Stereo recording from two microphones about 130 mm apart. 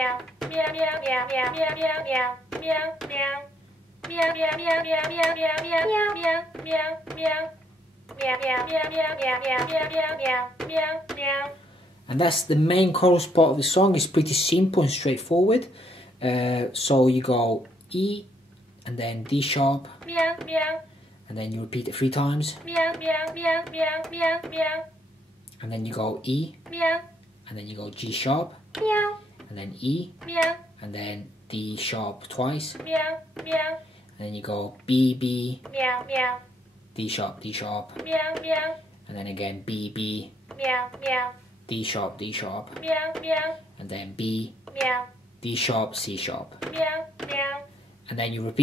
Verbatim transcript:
meow meow meow meow meow meow meow meow meow meow meow meow meow meow meow meow meow meow meow meow meow meow meow meow meow. And that's the main chorus part of the song. It's pretty simple and straightforward. Uh, so you go E and then D sharp, meow meow, and then you repeat it three times, meow meow meow meow meow meow, and then you go E, meow, and then you go G sharp, meow, and then E, meow, and then D sharp twice, meow meow, and then you go B B, meow meow, D sharp D sharp, meow meow, and then again B B, meow meow, D sharp D sharp, meow meow, and then B, meow, D sharp C sharp, meow meow, and then you repeat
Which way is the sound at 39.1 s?
45° left (ahead or behind).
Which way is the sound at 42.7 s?
10° left (ahead or behind).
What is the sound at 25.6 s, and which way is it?
Speech, 45° left (ahead or behind).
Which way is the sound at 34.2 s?
45° left (ahead or behind).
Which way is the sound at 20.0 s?
10° left (ahead or behind).